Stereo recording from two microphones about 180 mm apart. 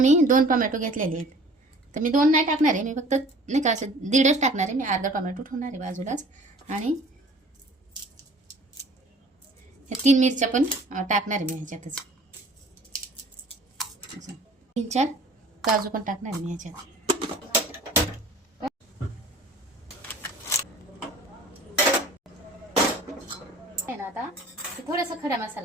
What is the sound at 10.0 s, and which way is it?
A woman's voice, 40° right (ahead or behind).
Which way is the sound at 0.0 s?
40° right (ahead or behind).